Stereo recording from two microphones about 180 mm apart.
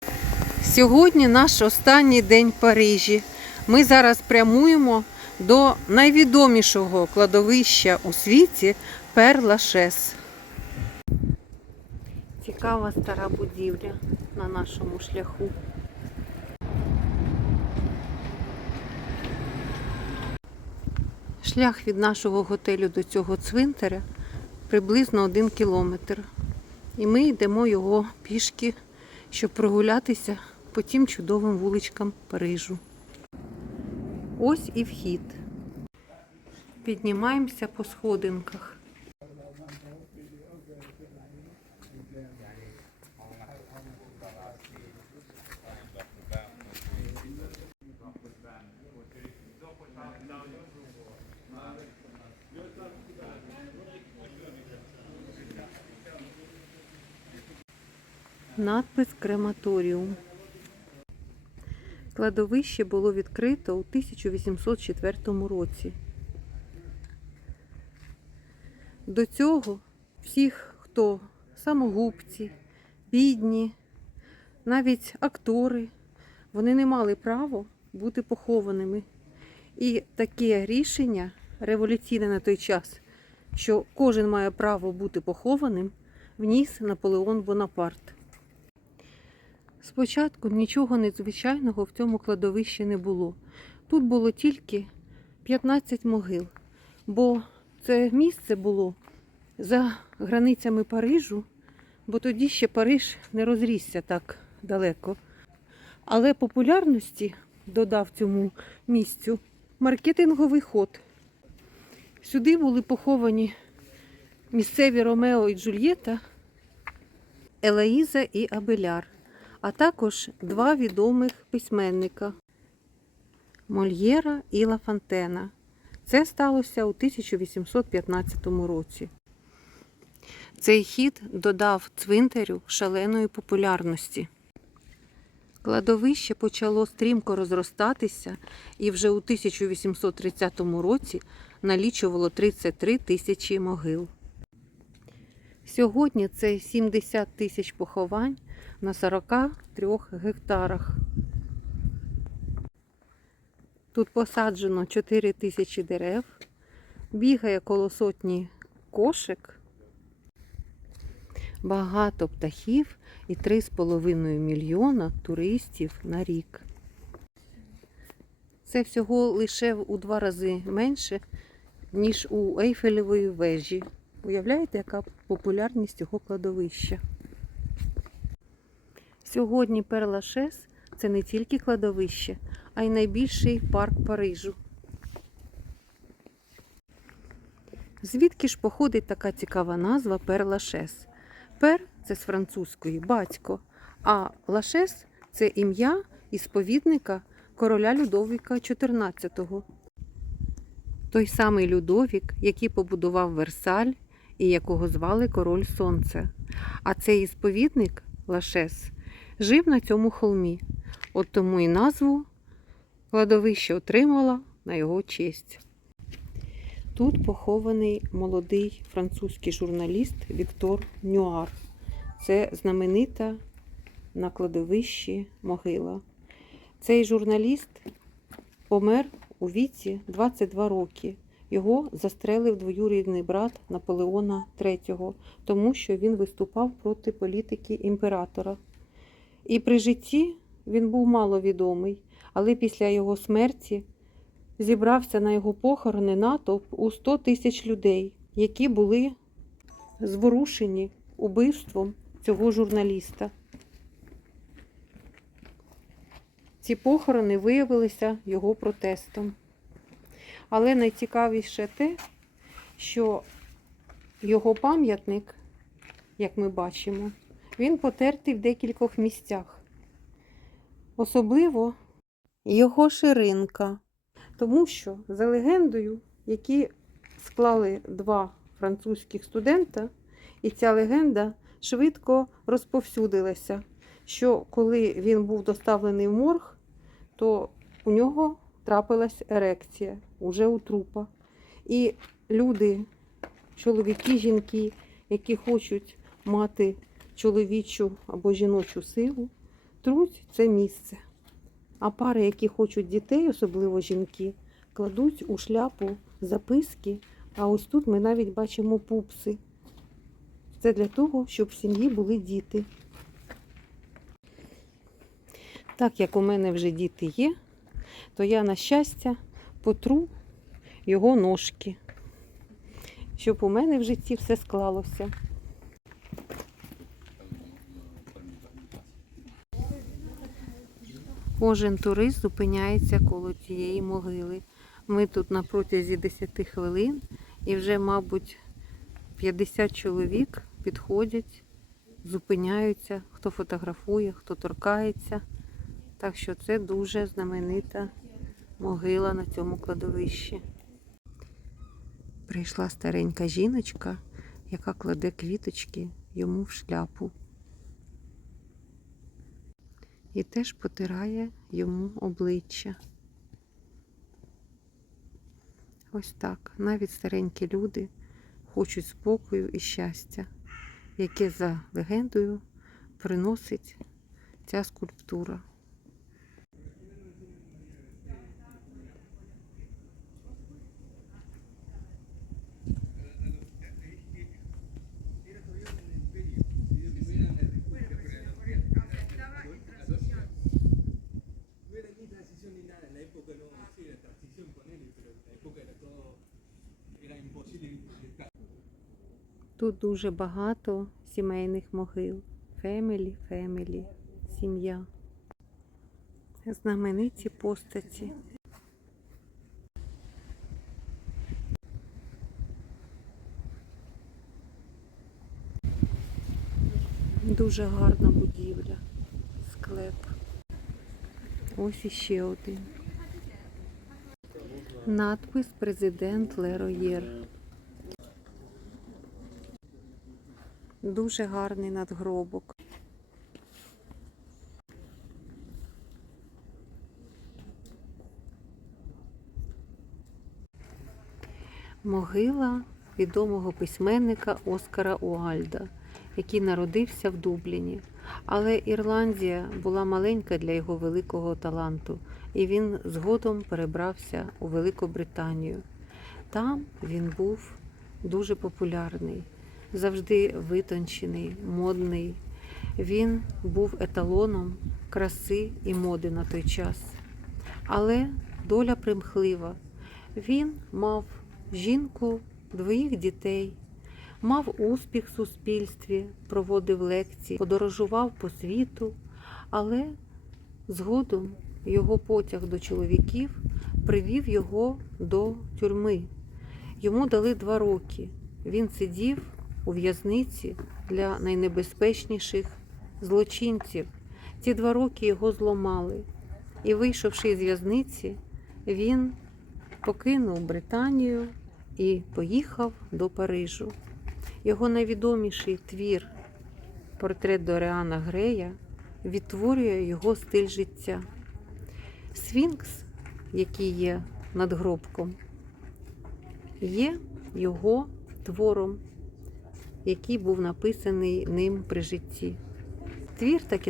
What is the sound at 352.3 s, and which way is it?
Speech, 5° left (ahead or behind).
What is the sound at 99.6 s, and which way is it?
A woman's voice, 5° right (ahead or behind).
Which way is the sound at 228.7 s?
Centre (ahead or behind).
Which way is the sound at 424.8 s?
5° right (ahead or behind).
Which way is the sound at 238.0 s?
5° right (ahead or behind).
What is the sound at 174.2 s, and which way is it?
Speech, 15° right (ahead or behind).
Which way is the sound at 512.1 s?
5° right (ahead or behind).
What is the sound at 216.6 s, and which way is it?
Speech, centre (ahead or behind).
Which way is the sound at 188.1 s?
Centre (ahead or behind).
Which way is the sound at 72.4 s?
50° right (ahead or behind).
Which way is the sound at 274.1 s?
5° left (ahead or behind).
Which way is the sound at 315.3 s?
Centre (ahead or behind).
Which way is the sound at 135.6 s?
Centre (ahead or behind).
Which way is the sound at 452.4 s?
Centre (ahead or behind).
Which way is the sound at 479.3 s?
5° left (ahead or behind).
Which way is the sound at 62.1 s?
5° left (ahead or behind).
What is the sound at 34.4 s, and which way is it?
Speech, centre (ahead or behind).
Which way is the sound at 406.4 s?
Centre (ahead or behind).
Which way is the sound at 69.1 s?
Centre (ahead or behind).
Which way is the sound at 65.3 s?
5° left (ahead or behind).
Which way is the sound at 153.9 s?
Centre (ahead or behind).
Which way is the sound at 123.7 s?
5° left (ahead or behind).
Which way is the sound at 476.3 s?
10° left (ahead or behind).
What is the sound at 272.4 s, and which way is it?
Speech, 15° left (ahead or behind).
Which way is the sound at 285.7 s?
Centre (ahead or behind).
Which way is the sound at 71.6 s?
Centre (ahead or behind).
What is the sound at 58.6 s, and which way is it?
Speech, centre (ahead or behind).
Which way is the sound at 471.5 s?
Centre (ahead or behind).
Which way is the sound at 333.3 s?
Centre (ahead or behind).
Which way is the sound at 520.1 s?
5° left (ahead or behind).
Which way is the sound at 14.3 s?
Centre (ahead or behind).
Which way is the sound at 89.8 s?
5° left (ahead or behind).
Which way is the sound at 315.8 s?
Centre (ahead or behind).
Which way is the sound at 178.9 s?
10° left (ahead or behind).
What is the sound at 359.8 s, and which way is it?
Speech, 5° left (ahead or behind).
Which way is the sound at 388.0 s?
55° right (ahead or behind).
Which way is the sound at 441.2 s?
Centre (ahead or behind).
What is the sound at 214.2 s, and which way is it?
Speech, centre (ahead or behind).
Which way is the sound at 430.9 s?
5° right (ahead or behind).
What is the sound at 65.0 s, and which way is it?
Speech, 10° right (ahead or behind).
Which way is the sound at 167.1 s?
35° left (ahead or behind).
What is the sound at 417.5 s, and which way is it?
Speech, centre (ahead or behind).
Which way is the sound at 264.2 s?
5° right (ahead or behind).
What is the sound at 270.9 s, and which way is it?
Speech, 5° right (ahead or behind).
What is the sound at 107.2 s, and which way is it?
Speech, 10° right (ahead or behind).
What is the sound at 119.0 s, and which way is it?
Speech, centre (ahead or behind).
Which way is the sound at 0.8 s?
5° left (ahead or behind).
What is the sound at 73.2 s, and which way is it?
Speech, centre (ahead or behind).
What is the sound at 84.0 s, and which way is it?
A woman's voice, centre (ahead or behind).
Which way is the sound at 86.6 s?
Centre (ahead or behind).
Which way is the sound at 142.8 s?
Centre (ahead or behind).